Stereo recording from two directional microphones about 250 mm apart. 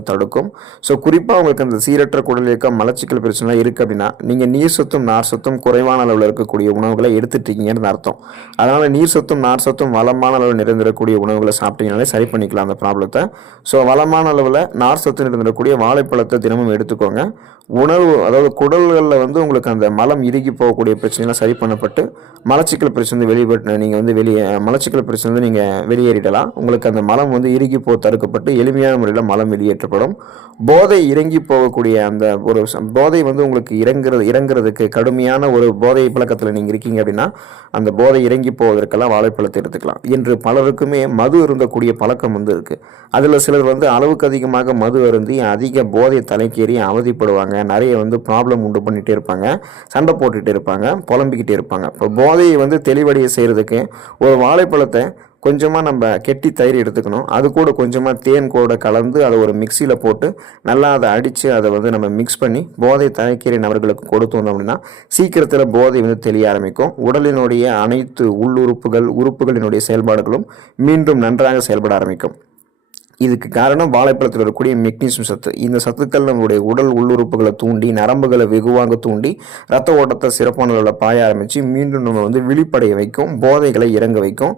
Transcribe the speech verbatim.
தடுக்கும். ஸோ குறிப்பாக உங்களுக்கு அந்த சீரற்ற குடல் இயக்கம், மலச்சிக்கல் பிரச்சனை இருக்குது அப்படின்னா நீங்கள் நீர் சத்தும் நார் சத்தும் குறைவான அளவில் இருக்கக்கூடிய உணவுகளை எடுத்துட்டீங்கன்னு அர்த்தம். அதனால் நீர் சத்தும் நார் சத்தும் வளமான அளவில் நிறைந்திருக்கக்கூடிய உணவுகளை சாப்பிட்டீங்கனாலே சரி பண்ணிக்கலாம் அந்த ப்ராப்ளத்தை. ஸோ வளமான அளவில் நார் சத்து நிறைந்திருக்கக்கூடிய வாழைப்பழத்தை தினமும் எடுத்துக்கோங்க. உணவு அதாவது குடல்களில் வந்து உங்களுக்கு அந்த மலம் இறுகி போகக்கூடிய பிரச்சனைலாம் சரி பண்ணப்பட்டு மலச்சிக்கல் பிரச்சனை வெளிப்பட்டு நீங்கள் வந்து வெளியே மலச்சிக்கல் பிரச்சனை வந்து நீங்கள் வெளியேறிடலாம். உங்களுக்கு அந்த மலம் வந்து இறுகி போ தடுக்கப்பட்டு எளிமையான முறையில் மலம் வெளியேற்றப்படும். போதை இறங்கி போகக்கூடிய அந்த ஒரு போதை வந்து உங்களுக்கு இறங்குறது இறங்குறதுக்கு கடுமையான ஒரு போதை பழக்கத்தில் நீங்கள் இருக்கீங்க அப்படின்னா அந்த போதை இறங்கி போவதற்கெல்லாம் வாழைப்பழத்தை எடுத்துக்கலாம். என்று பலருக்குமே மது இருந்தக்கூடிய பழக்கம் வந்து இருக்குது. அதில் சிலர் வந்து அளவுக்கு அதிகமாக மது அருந்தி அதிக போதை தலைக்கேறி அவதிப்படுவாங்க. நிறைய வந்து ப்ராப்ளம் உண்டு பண்ணிகிட்டே இருப்பாங்க, சண்டை போட்டுகிட்டே இருப்பாங்க, புலம்பிக்கிட்டே இருப்பாங்க. இப்போ போதையை வந்து தெளிவடைய செய்கிறதுக்கு ஒரு வாழைப்பழத்தை கொஞ்சமாக நம்ம கெட்டி தயிர் எடுத்துக்கணும். அது கூட கொஞ்சமாக தேன் கூட கலந்து அதை ஒரு மிக்சியில் போட்டு நல்லா அதை அடித்து அதை வந்து நம்ம மிக்ஸ் பண்ணி போதை தலைக்கீரை நபர்களுக்கு கொடுத்து வந்தோம் அப்படின்னா சீக்கிரத்தில் போதை வந்து தெளிய ஆரம்பிக்கும். உடலினுடைய அனைத்து உள்ளுறுப்புகள் உறுப்புகளினுடைய செயல்பாடுகளும் மீண்டும் நன்றாக செயல்பட ஆரம்பிக்கும். இதுக்கு காரணம் வாழைப்பழத்தில் இருக்கக்கூடிய மெக்னீசியம் சத்து. இந்த சத்துக்கள் நம்மளுடைய உடல் உள்ளுறுப்புகளை தூண்டி நரம்புகளை வெகுவாக தூண்டி ரத்த ஓட்டத்தை சிறப்பான பாய ஆரம்பித்து மீண்டும் நம்ம வந்து விழிப்படைய வைக்கும், போதைகளை இறங்க வைக்கும்.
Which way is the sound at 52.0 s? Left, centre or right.
Right.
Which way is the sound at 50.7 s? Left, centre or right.
Right.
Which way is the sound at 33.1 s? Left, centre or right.
Right.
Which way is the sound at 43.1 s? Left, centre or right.
Right.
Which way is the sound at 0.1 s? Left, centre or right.
Right.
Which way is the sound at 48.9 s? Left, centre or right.
Centre.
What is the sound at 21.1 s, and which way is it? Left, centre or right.
A man's voice, right.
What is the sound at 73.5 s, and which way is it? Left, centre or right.
Speech, right.